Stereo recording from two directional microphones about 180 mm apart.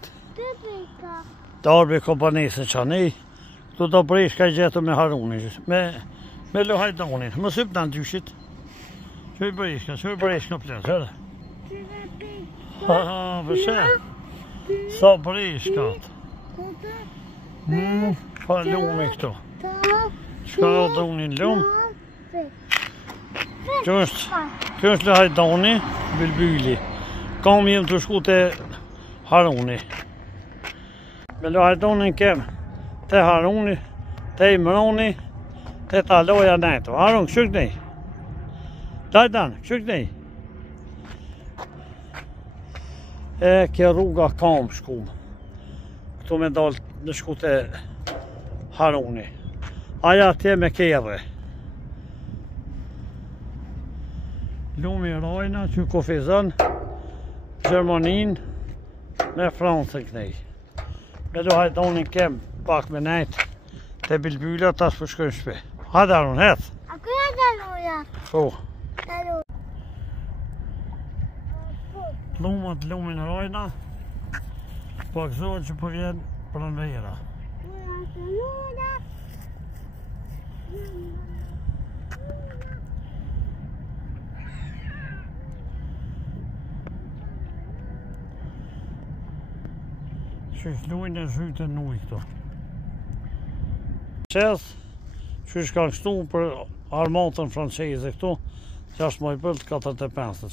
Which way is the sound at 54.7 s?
5° left (ahead or behind).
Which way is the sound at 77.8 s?
40° left (ahead or behind).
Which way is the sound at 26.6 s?
30° right (ahead or behind).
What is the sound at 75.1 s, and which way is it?
Speech, 10° left (ahead or behind).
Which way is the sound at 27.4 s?
5° left (ahead or behind).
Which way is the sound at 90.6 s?
5° left (ahead or behind).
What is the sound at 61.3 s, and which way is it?
Speech, 10° left (ahead or behind).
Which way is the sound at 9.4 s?
10° left (ahead or behind).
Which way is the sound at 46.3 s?
Centre (ahead or behind).